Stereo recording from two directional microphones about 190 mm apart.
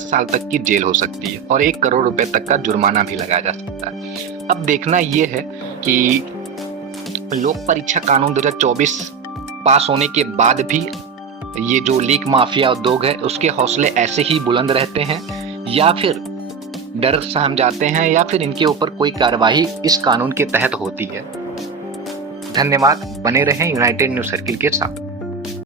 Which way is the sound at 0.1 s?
40° right (ahead or behind).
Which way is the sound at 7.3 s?
40° right (ahead or behind).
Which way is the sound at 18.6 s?
20° right (ahead or behind).